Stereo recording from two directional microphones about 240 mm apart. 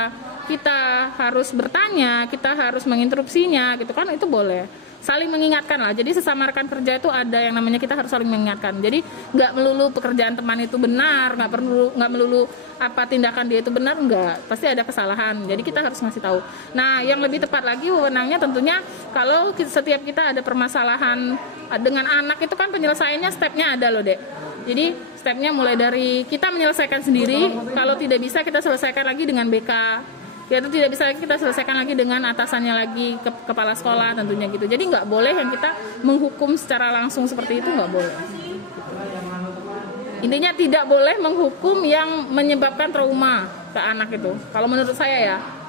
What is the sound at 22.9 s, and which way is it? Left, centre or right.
A woman's voice, left.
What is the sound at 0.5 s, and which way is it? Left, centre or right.
A woman's voice, left.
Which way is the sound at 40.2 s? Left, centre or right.
Left.